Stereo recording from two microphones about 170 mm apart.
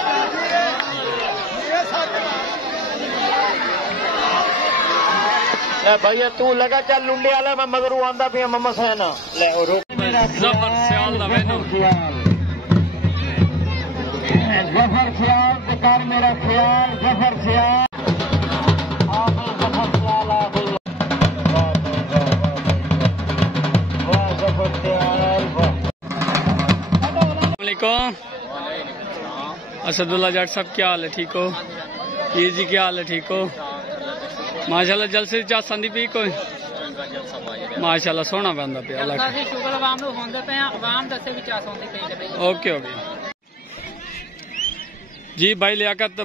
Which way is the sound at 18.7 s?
5° left (ahead or behind).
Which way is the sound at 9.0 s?
50° left (ahead or behind).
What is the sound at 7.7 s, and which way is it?
A man's voice, 5° left (ahead or behind).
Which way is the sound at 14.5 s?
90° left.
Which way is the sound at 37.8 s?
10° left (ahead or behind).